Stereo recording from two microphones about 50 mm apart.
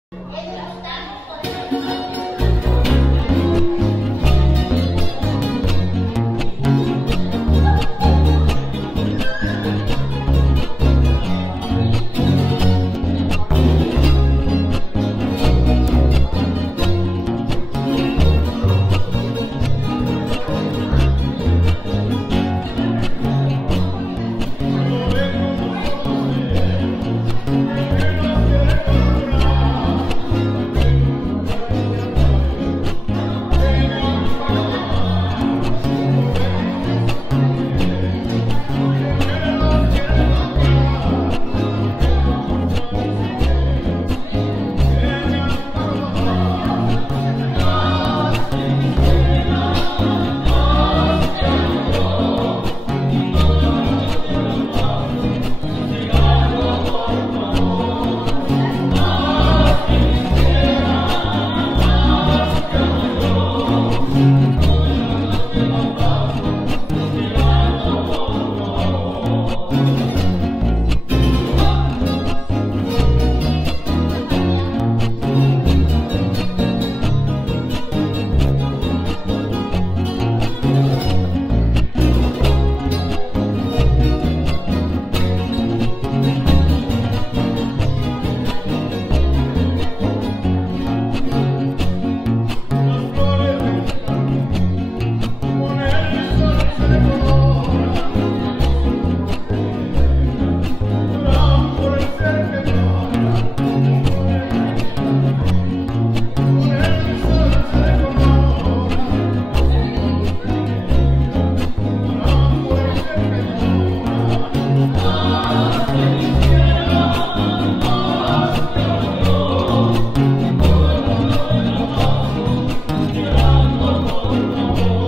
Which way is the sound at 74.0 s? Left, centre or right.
Centre.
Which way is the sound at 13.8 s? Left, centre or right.
Centre.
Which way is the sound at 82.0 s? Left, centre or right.
Centre.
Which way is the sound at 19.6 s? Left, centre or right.
Centre.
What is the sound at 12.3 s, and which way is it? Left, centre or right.
Music, right.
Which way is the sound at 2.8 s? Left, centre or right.
Centre.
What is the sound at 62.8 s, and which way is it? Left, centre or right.
Music, centre.